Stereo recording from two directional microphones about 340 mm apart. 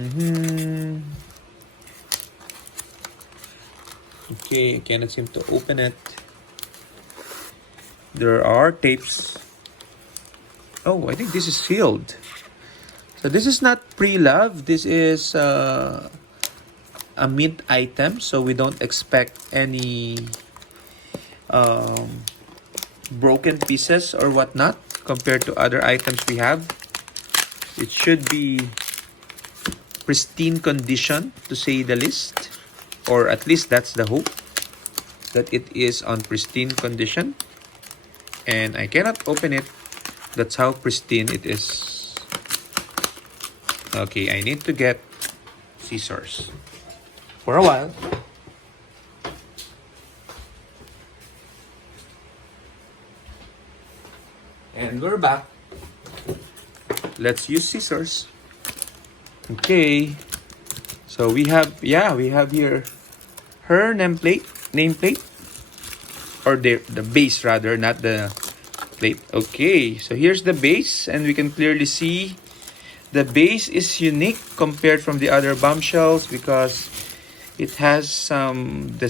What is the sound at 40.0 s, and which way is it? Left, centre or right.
Speech, centre.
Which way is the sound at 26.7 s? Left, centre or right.
Centre.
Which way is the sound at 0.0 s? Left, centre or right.
Centre.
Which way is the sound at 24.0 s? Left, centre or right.
Right.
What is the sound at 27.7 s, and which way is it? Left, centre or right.
Speech, centre.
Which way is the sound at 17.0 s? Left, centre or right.
Right.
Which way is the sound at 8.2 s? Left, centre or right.
Centre.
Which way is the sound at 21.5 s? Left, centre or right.
Right.